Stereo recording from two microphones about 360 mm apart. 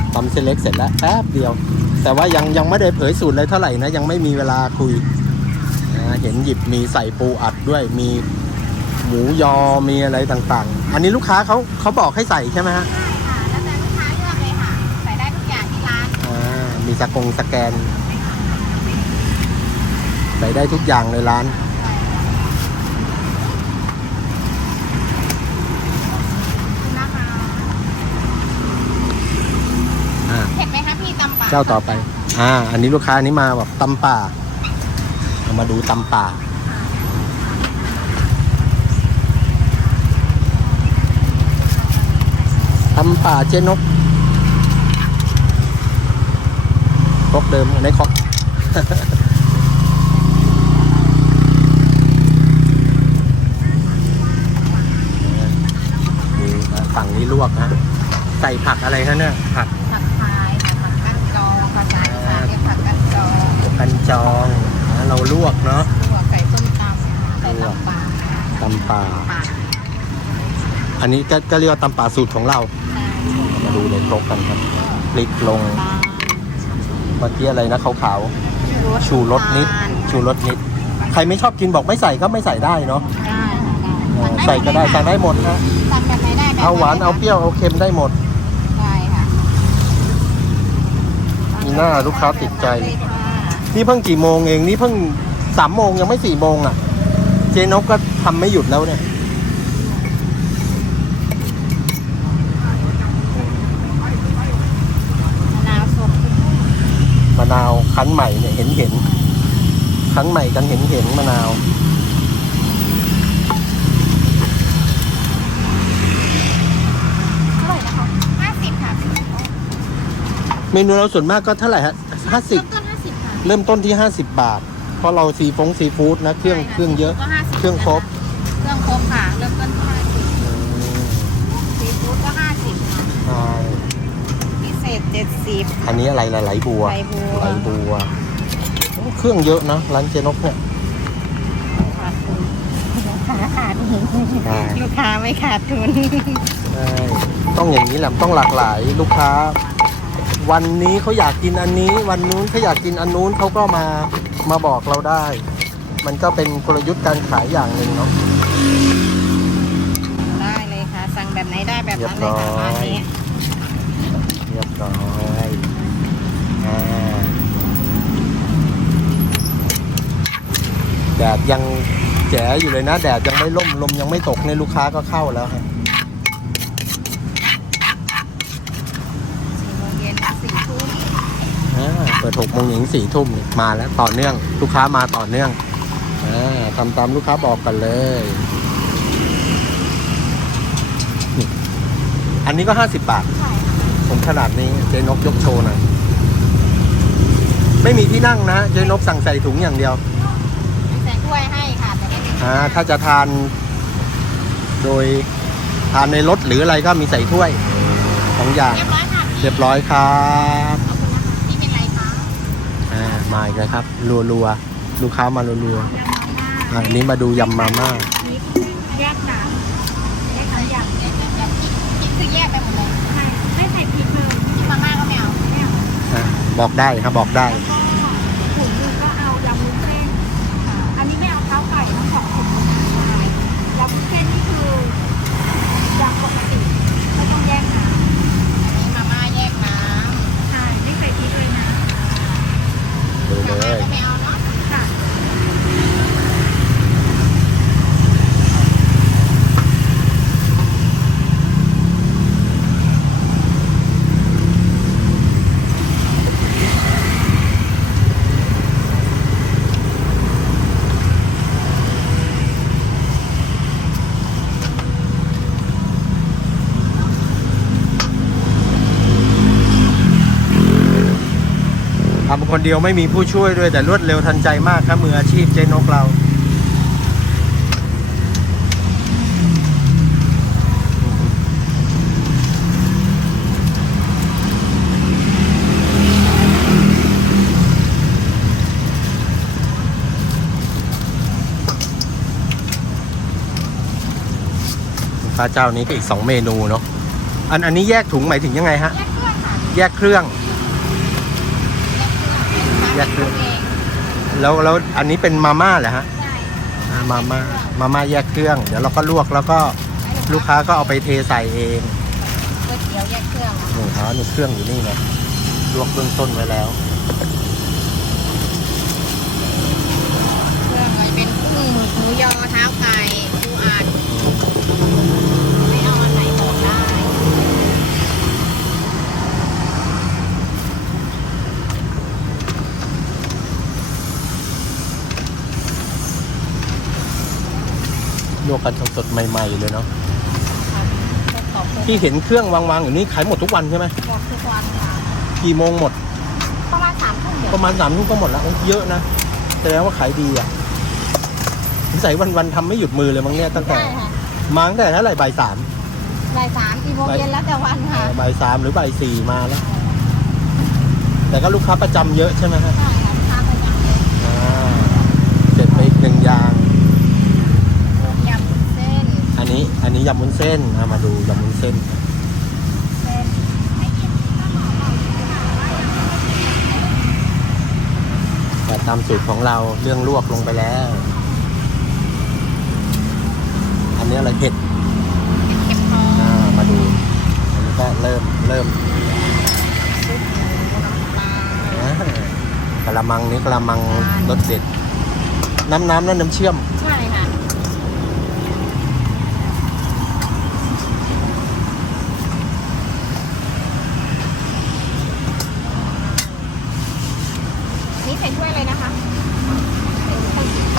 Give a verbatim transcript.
ตำเส้นเล็กเสร็จแล้วแป๊บเดียวแต่ว่ายังยังไม่ได้เผยสูตรเลยเท่าไหร่นะยังไม่มีเวลาคุยนะเห็นหยิบมีใส่ปูอัดด้วยมีหมูยอมีอะไรต่างๆอันนี้ลูกค้าเขาเขาบอกให้ใส่ใช่ไหมฮะใช่ค่ะแล้วแต่ลูกค้าเลือกเลยค่ะใส่ได้ทุกอย่างที่ร้านอ่ามีสกงสแกนใส่ได้ทุกอย่างในร้านเผ็ดไหมคะพี่ตำป่าเจ้าต่อไปอ่าอันนี้ลูกค้านี้มาแบบตำป่าเรามาดูตำป่าตำป่าเจ๊นกครกเดิมในครกฝั่งนี้ลวกนะใส่ผักอะไรคะเนี่ยผักผักพายผักกั้นจองภาษาอีสานเรียกผักกั้นจองกั้นจองเราลวกเนาะลวกใส่ส้มตำใส่ตำป่าตำป่าอันนี้ก็ก็เรียกว่าตำป่าสูตรของเรามาดูในครกกันครับพลิกลงเมื่อกี้อะไรนะขาวๆชูรสนิดชูรสนิดใครไม่ชอบกินบอกไม่ใส่ก็ไม่ใส่ได้เนาะใส่ก็ได้ใส่ได้หมดนะเอาหวานเอาเปรี้ยวเอาเค็มได้หมดได้ค่ะมีหน้าลูกค้าติดใจนี่เพิ่งกี่โมงเองนี่เพิ่งสามโมงยังไม่สี่โมงอ่ะเจ๊นกก็ทำไม่หยุดแล้วเนี่ยมะนาวสดมะนาวคั้นใหม่เนี่ยเห็นเห็นคั้นใหม่กันเห็นเห็นมะนาวเมนูเราส่วนมากก็เท่าไหร่ฮะห้าสิบเริ่มต้นที่ห้าสิบบาทเพราะเราซีฟงซีฟู้ดนะเครื่องเครื่องเยอะเครื่องครบเครื่องครบค่ะเริ่มต้นที่ห้าสิบซีฟู้ดก็ห้าสิบพิเศษเจ็ดสิบอันนี้อะไรไหลบัวไหลบัวเครื่องเยอะนะร้านเจนกเนี่ยขาดทุนลูกค้าไม่ขาดทุนต้องอย่างนี้แหละต้องหลากหลายลูกค้าวันนี้เขาอยากกินอันนี้วันนู้นเขาอยากกินอันนู้นเขาก็มามาบอกเราได้มันก็เป็นกลยุทธ์การขายอย่างหนึ่งเนาะได้เลยค่ะสั่งแบบไหนได้แบบนั้นเลยค่ะร้านนี้เรียบร้อยอ่าแดดยังแจ๋อยู่เลยนะแดดยังไม่ล่มลมยังไม่ตกในลูกค้าก็เข้าแล้วครับเปิดหกโมงถึงสี่ทุ่มมาแล้วต่อเนื่องลูกค้ามาต่อเนื่องอ่าทำตามลูกค้าบอกกันเลยอันนี้ก็ห้าสิบบาทผมขนาดนี้เจ๊นกยกโชว์หน่อยไม่มีที่นั่งนะเจ๊นกสั่งใส่ถุงอย่างเดียวใส่ถ้วยให้ค่ะแต่ไม่มีอ่าถ้าจะทานโดยทานในรถหรืออะไรก็มีใส่ถ้วยสองอย่างเรียบร้อยครับมาอีกเลยครับรัวๆลูกค้ามารัวๆ อันนี้มาดูยำมาม่าแยกน้ำแยกน้ำยำแยกน้ำยำกินคือแยกไปหมดเลยใช่ไม่ใส่พริกเลยมาม่าก็ไม่เอาไม่เอาอ่าบอกได้ครับบอกได้ถุงนึงก็เอายำวุ้นเส้นอันนี้ไม่เอาเท้าไก่ทั้งสองถุงนะยำวุ้นเส้นนี่คือยำปกติไม่ต้องแยกน้ำอันนี้มาม่าแยกน้ำใช่ไม่ใส่พริกเลยนะมาม่าก็ไม่เอาเนาะค่ะทำคนเดียวไม่มีผู้ช่วยด้วยแต่รวดเร็วทันใจมากครับมืออาชีพเจ๊นกเราข้าวเจ้านี้ก็อีกสองเมนูเนาะอันอันนี้แยกถุงหมายถึงยังไงฮะแยกเครื่องแยกเครื่องแล้วแล้วอันนี้เป็นมาม่าเหรอฮะใช่มาม่ามาม่าแยกเครื่องเดี๋ยวเราก็ลวกแล้วก็ลูกค้าก็เอาไปเทใส่เองก๋วยเตี๋ยวแยกเครื่องหนูเขาหนูเครื่องอยู่นี่ไงลวกเบื้องต้นไว้แล้วเครื่องอะไรเป็นกุ้งหมึกหมูยอเท้าไก่ปูอัดไม่เอาอันไหนบอกได้ลวกกันสดๆใหม่ๆเลยเนาะที่เห็นเครื่องวางๆอยู่นี่ขายหมดทุกวันใช่ไหมหมดทุกวันค่ะกี่โมงหมดประมาณสามทุ่มประมาณสามทุ่มก็หมดแล้วเยอะนะแสดงว่าขายดีอ่ะใส่วันๆทำไม่หยุดมือเลยมั้งเนี่ยตั้งแต่มาตั้งแต่เท่าไหร่บ่ายสามบ่ายสามกี่โมงเย็นแล้วแต่วันค่ะบ่ายสามหรือบ่ายสี่มาแล้วแต่ก็ลูกค้าประจำเยอะใช่ไหมครับใช่ค่ะลูกค้าประจำเยอะอ่าเสร็จไปอีกหนึ่งอย่างอันนี้อันนี้ยำวุ้นเส้นมาดูยำวุ้นเส้นแต่ตามสูตรของเราเรื่องลวกลงไปแล้วอันนี้อะไรเห็ดเห็ดทองมาดูอันนี้ก็เริ่มเริ่มกะละมังนี้กะละมังรสเด็ดน้ำน้ำนั่นน้ำเชื่อมใช่ค่ะนี่ใส่ถ้วยเลยนะคะ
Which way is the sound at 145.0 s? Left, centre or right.
Centre.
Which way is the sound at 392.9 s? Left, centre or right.
Centre.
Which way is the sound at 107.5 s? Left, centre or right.
Centre.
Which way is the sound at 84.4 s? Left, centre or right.
Centre.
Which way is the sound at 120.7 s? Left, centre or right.
Centre.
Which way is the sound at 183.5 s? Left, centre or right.
Centre.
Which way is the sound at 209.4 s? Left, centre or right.
Centre.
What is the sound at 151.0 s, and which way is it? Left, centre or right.
Speech, centre.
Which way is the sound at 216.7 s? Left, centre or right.
Centre.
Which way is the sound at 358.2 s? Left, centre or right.
Centre.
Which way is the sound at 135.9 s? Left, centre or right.
Centre.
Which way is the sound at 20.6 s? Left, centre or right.
Centre.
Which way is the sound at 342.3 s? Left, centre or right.
Centre.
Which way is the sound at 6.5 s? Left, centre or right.
Centre.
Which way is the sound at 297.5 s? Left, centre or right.
Centre.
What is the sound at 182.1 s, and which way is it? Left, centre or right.
Vehicle, centre.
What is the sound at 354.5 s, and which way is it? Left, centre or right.
Speech, centre.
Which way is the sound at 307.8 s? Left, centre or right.
Centre.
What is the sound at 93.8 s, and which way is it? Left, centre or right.
Speech, centre.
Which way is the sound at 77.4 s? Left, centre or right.
Centre.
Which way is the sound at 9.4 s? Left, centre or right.
Centre.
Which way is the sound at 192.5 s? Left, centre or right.
Centre.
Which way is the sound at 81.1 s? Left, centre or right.
Centre.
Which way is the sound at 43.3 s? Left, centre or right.
Centre.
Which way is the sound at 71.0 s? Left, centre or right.
Centre.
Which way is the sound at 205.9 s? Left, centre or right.
Centre.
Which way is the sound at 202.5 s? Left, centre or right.
Centre.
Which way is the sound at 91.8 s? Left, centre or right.
Centre.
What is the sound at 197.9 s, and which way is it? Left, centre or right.
Speech, centre.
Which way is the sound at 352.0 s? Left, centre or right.
Centre.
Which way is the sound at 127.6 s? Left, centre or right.
Centre.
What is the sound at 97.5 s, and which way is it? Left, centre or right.
Speech, centre.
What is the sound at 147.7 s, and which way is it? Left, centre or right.
Speech, centre.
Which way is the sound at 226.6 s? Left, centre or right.
Centre.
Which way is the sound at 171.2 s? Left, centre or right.
Centre.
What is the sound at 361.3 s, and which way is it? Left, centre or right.
Speech, centre.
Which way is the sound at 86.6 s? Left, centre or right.
Centre.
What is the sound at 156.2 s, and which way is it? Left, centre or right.
Speech, centre.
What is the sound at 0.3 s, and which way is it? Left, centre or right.
Speech, centre.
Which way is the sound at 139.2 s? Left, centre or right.
Centre.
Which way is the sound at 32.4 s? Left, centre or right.
Centre.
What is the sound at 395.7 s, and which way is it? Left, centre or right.
Speech, centre.